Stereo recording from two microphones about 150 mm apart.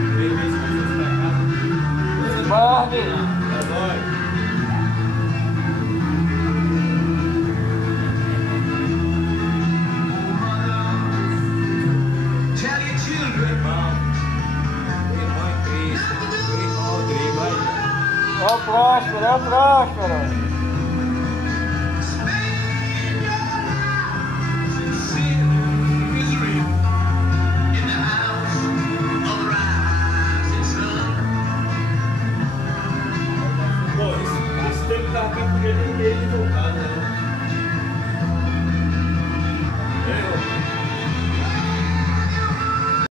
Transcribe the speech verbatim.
Morde! Tell your children, Mom. É o Próspero, é o Próspero. Ele voltado, né?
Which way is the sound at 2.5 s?
15° left (ahead or behind).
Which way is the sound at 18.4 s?
20° left (ahead or behind).